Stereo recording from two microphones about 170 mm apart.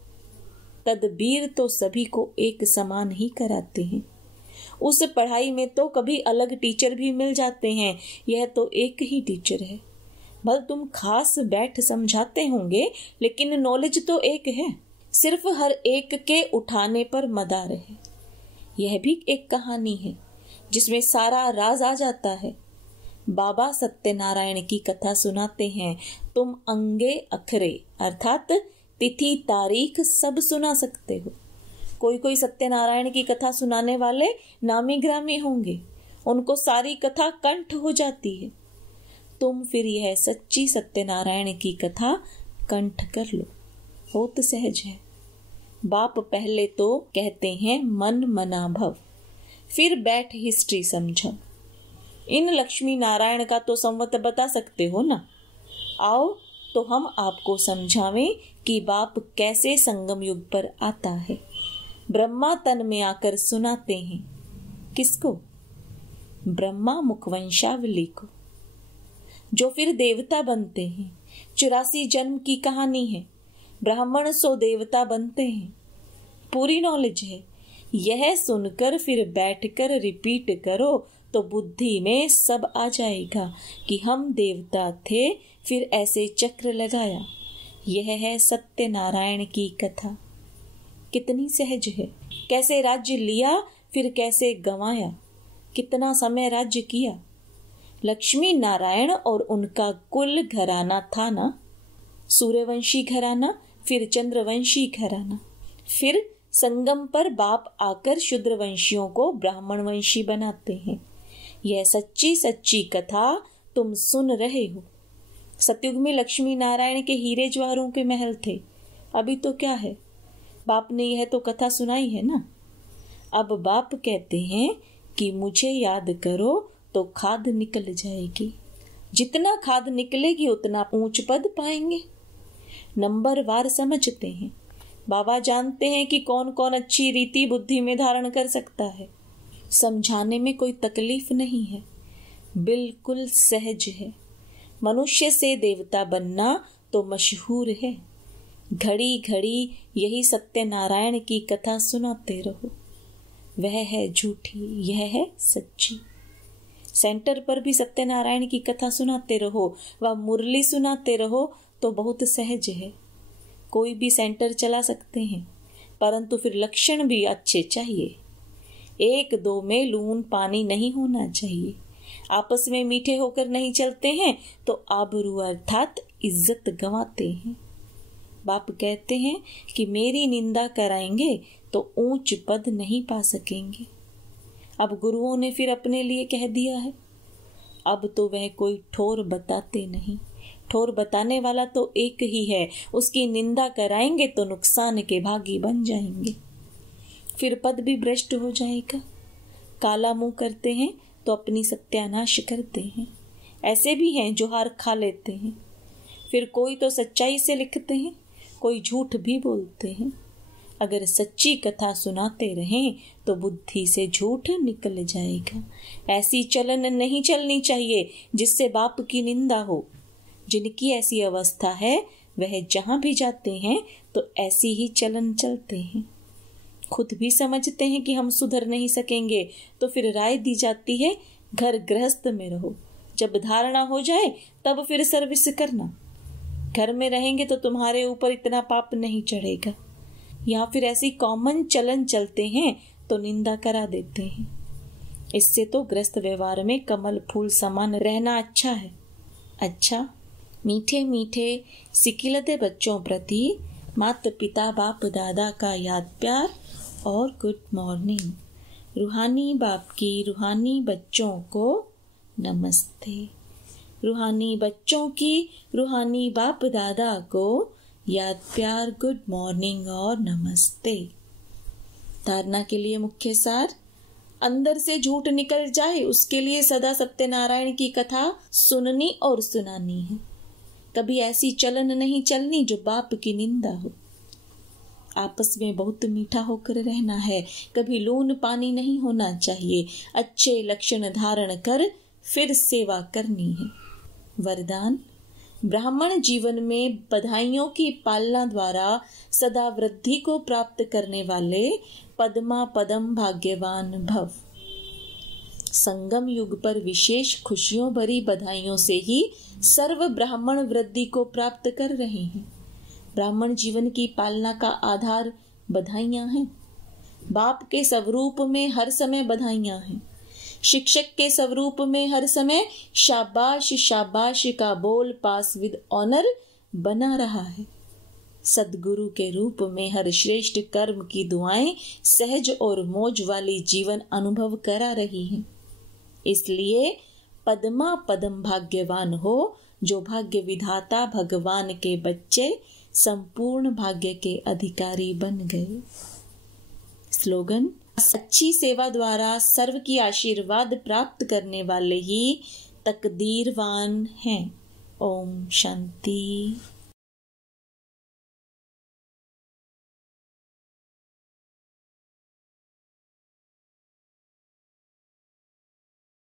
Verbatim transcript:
तदबीर तो सभी को एक समान ही कराते हैं। उस पढ़ाई में तो कभी अलग टीचर भी मिल जाते हैं, यह तो एक ही टीचर है। भल तुम खास बैठ समझाते होंगे, लेकिन नॉलेज तो एक है, सिर्फ हर एक के उठाने पर मदार है। यह भी एक कहानी है जिसमें सारा राज आ जाता है। बाबा सत्यनारायण की कथा सुनाते हैं, तुम अंगे अखरे अर्थात तिथि तारीख सब सुना सकते हो। कोई कोई सत्यनारायण की कथा सुनाने वाले नामी ग्रामी होंगे, उनको सारी कथा कंठ हो जाती है। तुम फिर यह सच्ची सत्यनारायण की कथा कंठ कर लो, बहुत सहज है। बाप पहले तो कहते हैं मन मना भव, फिर बैठ हिस्ट्री समझो। इन लक्ष्मी नारायण का तो संवत बता सकते हो ना? आओ तो हम आपको समझावें कि बाप कैसे संगम युग पर आता है। ब्रह्मा तन में आकर सुनाते हैं, किसको? ब्रह्मा मुखवंशावली को, जो फिर देवता बनते हैं। चौरासी जन्म की कहानी है, ब्राह्मण सो देवता बनते हैं, पूरी नॉलेज है। यह सुनकर फिर बैठकर रिपीट करो तो बुद्धि में सब आ जाएगा कि हम देवता थे, फिर ऐसे चक्र लगाया। यह है सत्यनारायण की कथा। कितनी सहज है, कैसे राज्य लिया फिर कैसे गंवाया, कितना समय राज्य किया। लक्ष्मी नारायण और उनका कुल घराना था ना, सूर्यवंशी घराना, फिर चंद्रवंशी घराना, फिर संगम पर बाप आकर शूद्रवंशियों को ब्राह्मण वंशी बनाते हैं। यह सच्ची सच्ची कथा तुम सुन रहे हो। सतयुग में लक्ष्मी नारायण के हीरे ज्वारों के महल थे, अभी तो क्या है? बाप ने यह तो कथा सुनाई है ना। अब बाप कहते हैं कि मुझे याद करो तो खाद निकल जाएगी। जितना खाद निकलेगी उतना ऊंच पद पाएंगे। नंबर वार समझते हैं। बाबा जानते हैं कि कौन कौन अच्छी रीति बुद्धि में धारण कर सकता है। समझाने में कोई तकलीफ नहीं है, बिल्कुल सहज है। मनुष्य से देवता बनना तो मशहूर है। घड़ी घड़ी यही सत्यनारायण की कथा सुनाते रहो। वह है झूठी, यह है सच्ची। सेंटर पर भी सत्यनारायण की कथा सुनाते रहो व मुरली सुनाते रहो तो बहुत सहज है। कोई भी सेंटर चला सकते हैं, परंतु फिर लक्षण भी अच्छे चाहिए। एक दो में लून पानी नहीं होना चाहिए। आपस में मीठे होकर नहीं चलते हैं तो आबरू अर्थात इज्जत गंवाते हैं। बाप कहते हैं कि मेरी निंदा कराएंगे तो ऊंच पद नहीं पा सकेंगे। अब गुरुओं ने फिर अपने लिए कह दिया है, अब तो वह कोई ठोर बताते नहीं। ठोर बताने वाला तो एक ही है, उसकी निंदा कराएंगे तो नुकसान के भागी बन जाएंगे, फिर पद भी भ्रष्ट हो जाएगा। काला मुंह करते हैं तो अपनी सत्यानाश करते हैं। ऐसे भी हैं जो हार खा लेते हैं, फिर कोई तो सच्चाई से लिखते हैं, कोई झूठ भी बोलते हैं। अगर सच्ची कथा सुनाते रहें तो बुद्धि से झूठ निकल जाएगा। ऐसी चलन नहीं चलनी चाहिए जिससे बाप की निंदा हो। जिनकी ऐसी अवस्था है वह जहां भी जाते हैं तो ऐसी ही चलन चलते हैं। खुद भी समझते हैं कि हम सुधर नहीं सकेंगे तो फिर राय दी जाती है घर गृहस्थ में रहो, जब धारणा हो जाए तब फिर सर्विस करना। घर में रहेंगे तो तुम्हारे ऊपर इतना पाप नहीं चढ़ेगा। या फिर ऐसी कॉमन चलन चलते हैं तो निंदा करा देते हैं। इससे तो गृहस्थ व्यवहार में कमल फूल समान रहना अच्छा है। अच्छा, मीठे मीठे सिकिलते बच्चों प्रति माता पिता बाप दादा का याद प्यार और गुड मॉर्निंग। रूहानी बाप की रूहानी बच्चों को नमस्ते। रूहानी बच्चों की रूहानी बाप दादा को याद प्यार गुड मॉर्निंग और नमस्ते। धारणा के लिए मुख्य सार, अंदर से झूठ निकल जाए उसके लिए सदा सत्यनारायण की कथा सुननी और सुनानी है। कभी ऐसी चलन नहीं चलनी जो बाप की निंदा हो। आपस में बहुत मीठा होकर रहना है, कभी लून पानी नहीं होना चाहिए। अच्छे लक्षण धारण कर फिर सेवा करनी है। वरदान, ब्राह्मण जीवन में बधाइयों की पालना द्वारा सदा वृद्धि को प्राप्त करने वाले पद्मा पदम भाग्यवान भव। संगम युग पर विशेष खुशियों भरी बधाइयों से ही सर्व ब्राह्मण वृद्धि को प्राप्त कर रहे हैं। ब्राह्मण जीवन की पालना का आधार बधाइयां हैं। बाप के स्वरूप में हर समय बधाइयां हैं। शिक्षक के स्वरूप में हर समय शाबाश शाबाश का बोल पास विद ऑनर बना रहा है। सदगुरु के रूप में हर श्रेष्ठ कर्म की दुआएं सहज और मौज वाली जीवन अनुभव करा रही हैं। इसलिए पद्मा पदम भाग्यवान हो जो भाग्य विधाता भगवान के बच्चे संपूर्ण भाग्य के अधिकारी बन गए। स्लोगन, सच्ची सेवा द्वारा सर्व की आशीर्वाद प्राप्त करने वाले ही तकदीरवान हैं। ओम शांति।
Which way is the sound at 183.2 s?
40° left (ahead or behind).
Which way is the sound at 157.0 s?
40° left (ahead or behind).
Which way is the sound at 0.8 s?
30° left (ahead or behind).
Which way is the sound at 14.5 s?
35° left (ahead or behind).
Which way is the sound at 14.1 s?
50° left (ahead or behind).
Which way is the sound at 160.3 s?
40° left (ahead or behind).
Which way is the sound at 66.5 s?
40° left (ahead or behind).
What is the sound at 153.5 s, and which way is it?
Speech, 40° left (ahead or behind).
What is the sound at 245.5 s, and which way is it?
A woman's voice, 40° left (ahead or behind).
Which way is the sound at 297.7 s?
35° left (ahead or behind).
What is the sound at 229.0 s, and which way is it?
A woman's voice, 45° left (ahead or behind).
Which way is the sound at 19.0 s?
50° left (ahead or behind).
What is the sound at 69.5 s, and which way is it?
Speech, 35° left (ahead or behind).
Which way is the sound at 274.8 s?
35° left (ahead or behind).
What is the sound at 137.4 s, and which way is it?
Speech, 35° left (ahead or behind).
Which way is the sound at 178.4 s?
40° left (ahead or behind).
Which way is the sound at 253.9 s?
35° left (ahead or behind).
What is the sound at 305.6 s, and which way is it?
A woman's voice, 40° left (ahead or behind).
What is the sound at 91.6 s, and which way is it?
A woman's voice, 40° left (ahead or behind).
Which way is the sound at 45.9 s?
40° left (ahead or behind).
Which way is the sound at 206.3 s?
35° left (ahead or behind).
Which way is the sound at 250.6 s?
55° left (ahead or behind).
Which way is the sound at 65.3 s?
40° left (ahead or behind).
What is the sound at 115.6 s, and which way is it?
Speech, 35° left (ahead or behind).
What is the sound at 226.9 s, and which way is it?
Speech, 40° left (ahead or behind).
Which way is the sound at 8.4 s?
35° left (ahead or behind).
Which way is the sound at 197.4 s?
40° left (ahead or behind).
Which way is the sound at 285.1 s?
35° left (ahead or behind).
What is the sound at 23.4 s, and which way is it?
A woman's voice, 35° left (ahead or behind).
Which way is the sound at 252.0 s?
50° left (ahead or behind).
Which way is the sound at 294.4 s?
40° left (ahead or behind).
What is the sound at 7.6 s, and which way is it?
Speech, 50° left (ahead or behind).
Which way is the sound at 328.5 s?
35° left (ahead or behind).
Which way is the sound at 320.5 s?
35° left (ahead or behind).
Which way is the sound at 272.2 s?
35° left (ahead or behind).